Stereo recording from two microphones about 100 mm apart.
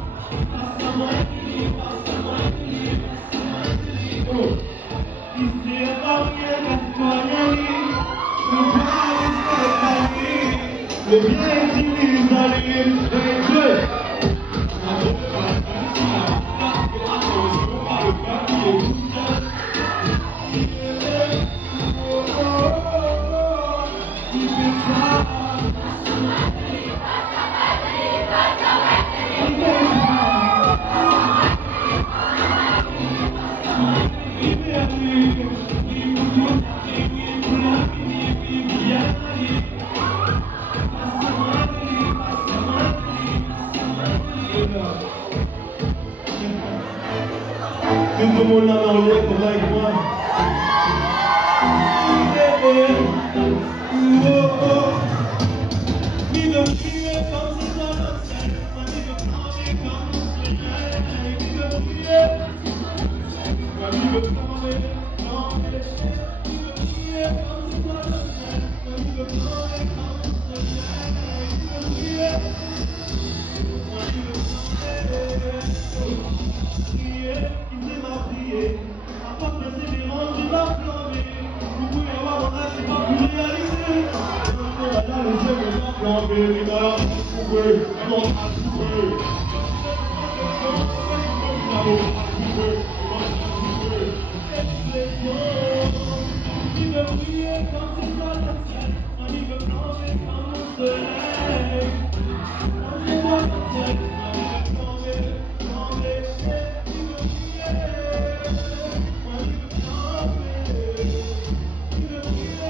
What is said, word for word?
Tout le monde l'a dans l'air comme avec moi.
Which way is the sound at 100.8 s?
15° right (ahead or behind).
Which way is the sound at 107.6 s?
15° right (ahead or behind).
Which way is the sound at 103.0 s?
15° right (ahead or behind).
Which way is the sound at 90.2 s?
15° right (ahead or behind).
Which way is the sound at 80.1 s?
15° right (ahead or behind).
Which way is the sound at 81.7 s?
15° right (ahead or behind).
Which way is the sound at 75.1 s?
10° right (ahead or behind).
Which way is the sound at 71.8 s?
15° right (ahead or behind).